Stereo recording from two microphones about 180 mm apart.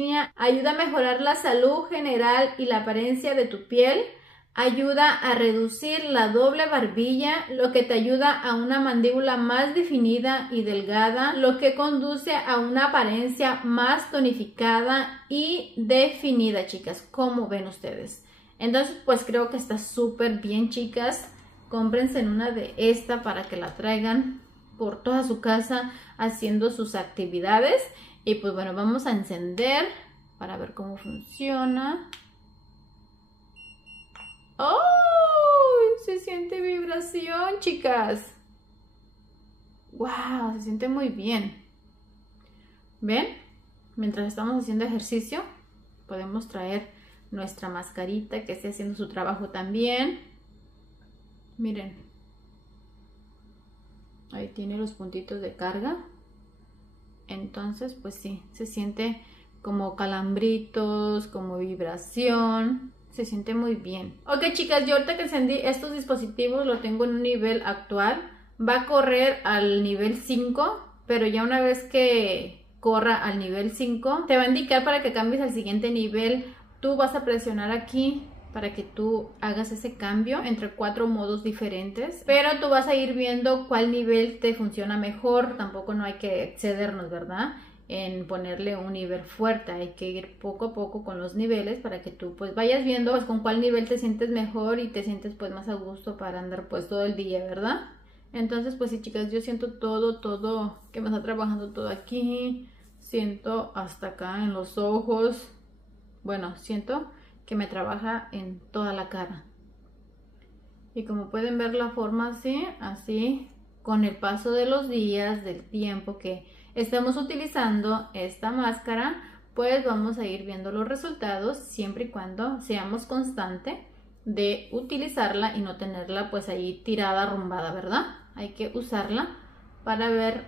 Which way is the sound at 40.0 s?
10° right (ahead or behind).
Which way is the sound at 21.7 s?
10° right (ahead or behind).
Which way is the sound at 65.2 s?
10° right (ahead or behind).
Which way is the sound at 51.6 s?
Centre (ahead or behind).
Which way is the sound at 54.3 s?
15° right (ahead or behind).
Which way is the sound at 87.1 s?
5° right (ahead or behind).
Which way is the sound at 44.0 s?
10° right (ahead or behind).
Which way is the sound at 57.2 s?
5° right (ahead or behind).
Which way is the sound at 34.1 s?
10° right (ahead or behind).